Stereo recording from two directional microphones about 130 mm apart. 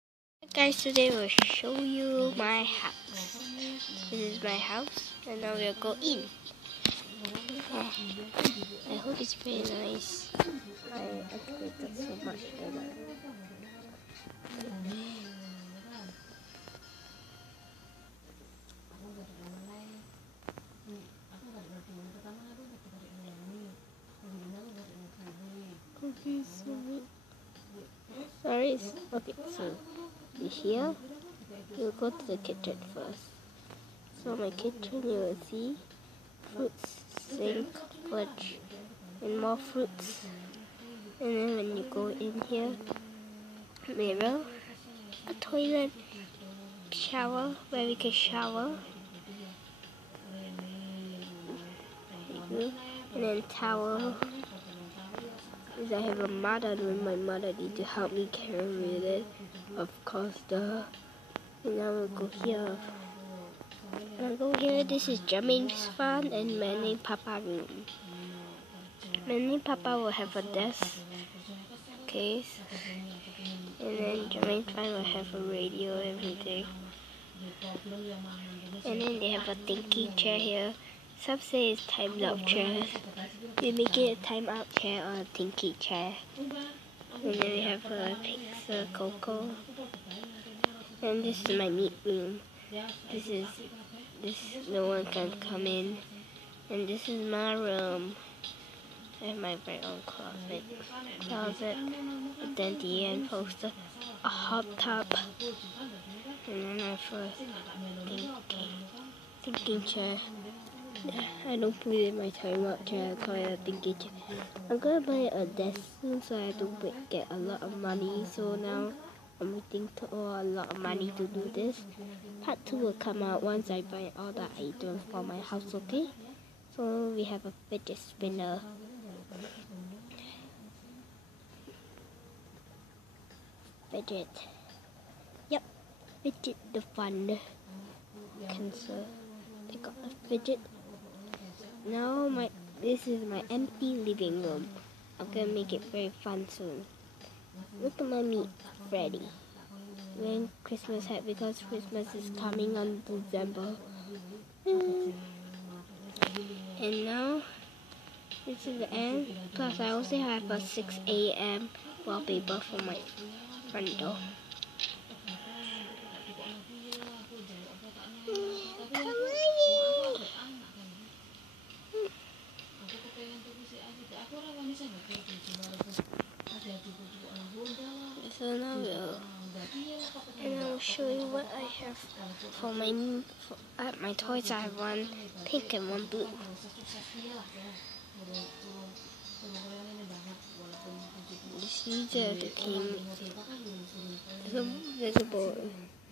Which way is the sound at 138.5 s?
35° left (ahead or behind).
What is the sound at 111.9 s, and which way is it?
A woman's voice, 40° left (ahead or behind).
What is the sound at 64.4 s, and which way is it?
Speech, 10° left (ahead or behind).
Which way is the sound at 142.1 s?
40° left (ahead or behind).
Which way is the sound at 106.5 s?
20° left (ahead or behind).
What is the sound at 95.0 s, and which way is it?
Speech, 20° left (ahead or behind).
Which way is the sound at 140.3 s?
45° left (ahead or behind).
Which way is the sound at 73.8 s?
10° left (ahead or behind).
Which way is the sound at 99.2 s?
15° left (ahead or behind).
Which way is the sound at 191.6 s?
35° left (ahead or behind).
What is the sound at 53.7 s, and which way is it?
Speech, 10° left (ahead or behind).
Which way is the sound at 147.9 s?
35° left (ahead or behind).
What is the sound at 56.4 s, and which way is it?
Speech, 10° left (ahead or behind).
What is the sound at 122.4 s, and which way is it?
Speech, 50° left (ahead or behind).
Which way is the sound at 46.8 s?
Centre (ahead or behind).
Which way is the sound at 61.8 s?
20° left (ahead or behind).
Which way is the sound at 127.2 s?
40° left (ahead or behind).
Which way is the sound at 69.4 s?
5° left (ahead or behind).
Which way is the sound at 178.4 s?
35° left (ahead or behind).